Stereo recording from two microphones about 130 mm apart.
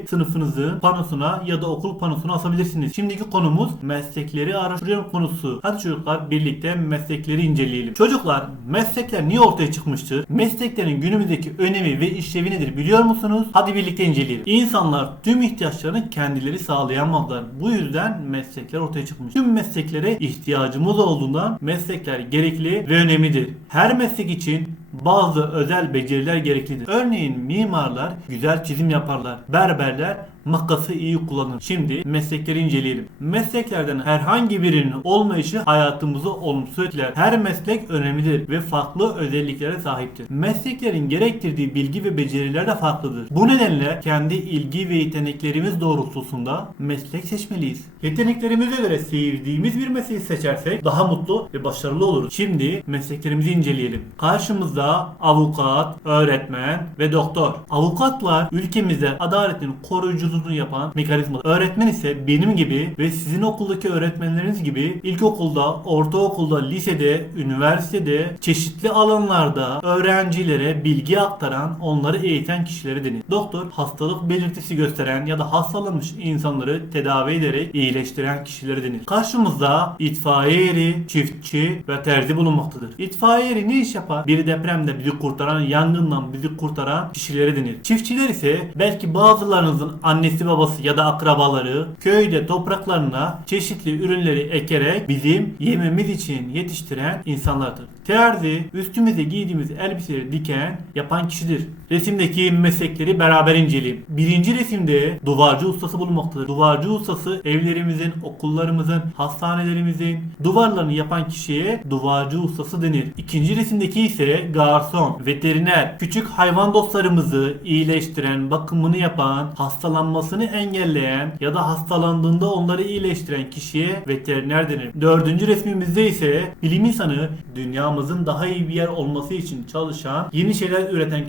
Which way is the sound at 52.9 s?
10° right (ahead or behind).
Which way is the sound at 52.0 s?
65° right (ahead or behind).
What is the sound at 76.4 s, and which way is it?
Speech, 10° right (ahead or behind).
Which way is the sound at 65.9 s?
10° right (ahead or behind).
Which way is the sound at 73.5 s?
10° right (ahead or behind).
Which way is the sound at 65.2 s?
10° right (ahead or behind).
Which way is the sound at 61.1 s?
10° right (ahead or behind).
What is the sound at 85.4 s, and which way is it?
Speech, 10° right (ahead or behind).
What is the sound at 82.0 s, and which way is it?
Speech, 15° right (ahead or behind).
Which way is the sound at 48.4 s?
15° right (ahead or behind).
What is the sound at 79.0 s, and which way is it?
Speech, 10° right (ahead or behind).